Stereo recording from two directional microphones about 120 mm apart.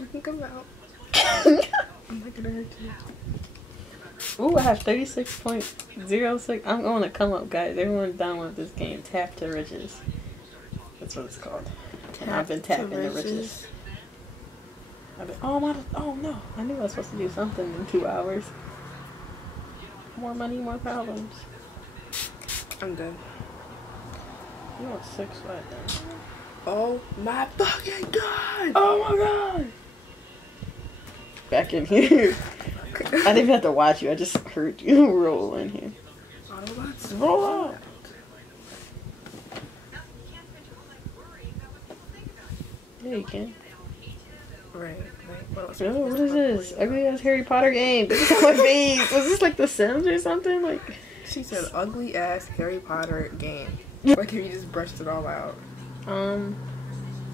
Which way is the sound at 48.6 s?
5° left (ahead or behind).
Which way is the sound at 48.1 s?
25° left (ahead or behind).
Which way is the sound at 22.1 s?
15° left (ahead or behind).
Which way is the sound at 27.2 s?
25° left (ahead or behind).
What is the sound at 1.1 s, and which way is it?
Cough, centre (ahead or behind).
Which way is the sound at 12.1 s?
20° left (ahead or behind).